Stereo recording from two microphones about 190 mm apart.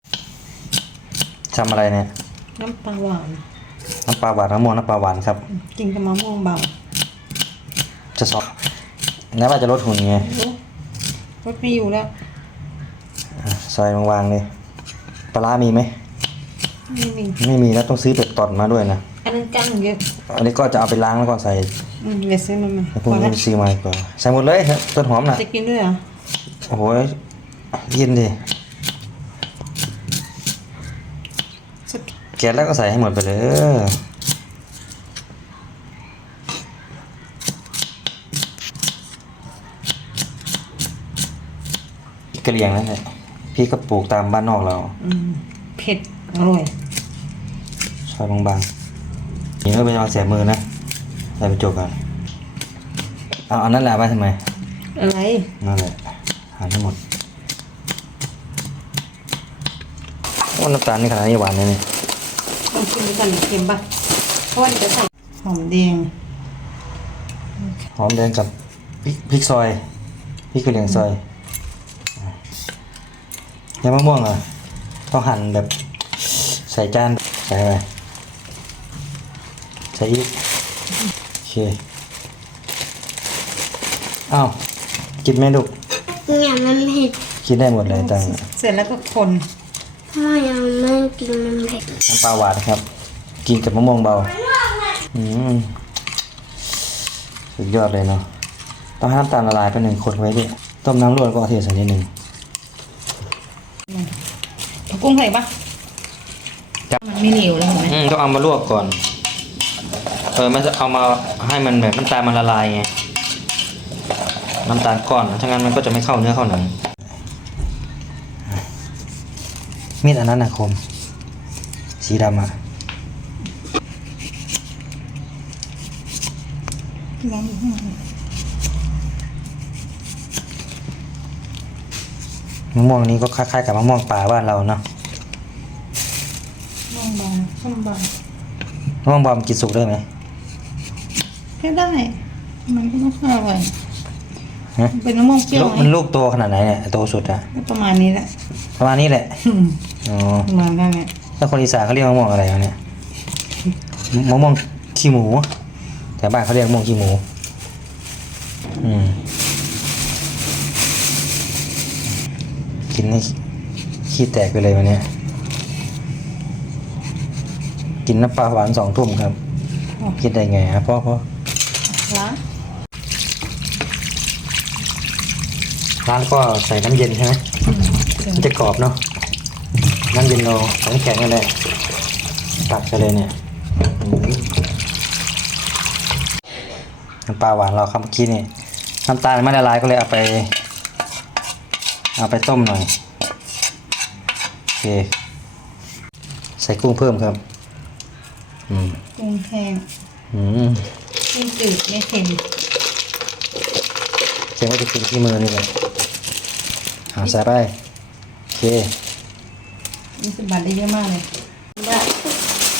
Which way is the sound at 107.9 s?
Centre (ahead or behind).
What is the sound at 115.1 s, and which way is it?
Speech, centre (ahead or behind).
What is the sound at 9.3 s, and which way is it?
A man's voice, 15° left (ahead or behind).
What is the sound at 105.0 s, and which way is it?
Speech, 40° right (ahead or behind).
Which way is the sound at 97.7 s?
15° left (ahead or behind).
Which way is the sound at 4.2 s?
10° left (ahead or behind).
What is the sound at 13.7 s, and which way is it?
A man's voice, 10° left (ahead or behind).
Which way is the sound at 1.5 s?
10° left (ahead or behind).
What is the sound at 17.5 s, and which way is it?
A man's voice, 15° left (ahead or behind).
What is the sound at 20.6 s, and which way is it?
A man's voice, 10° left (ahead or behind).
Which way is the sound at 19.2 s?
50° right (ahead or behind).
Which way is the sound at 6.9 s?
15° right (ahead or behind).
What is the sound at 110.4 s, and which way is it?
Speech, centre (ahead or behind).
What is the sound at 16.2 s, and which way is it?
Shuffling cards, 10° right (ahead or behind).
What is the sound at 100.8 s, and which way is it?
Speech, 15° left (ahead or behind).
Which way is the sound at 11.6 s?
45° right (ahead or behind).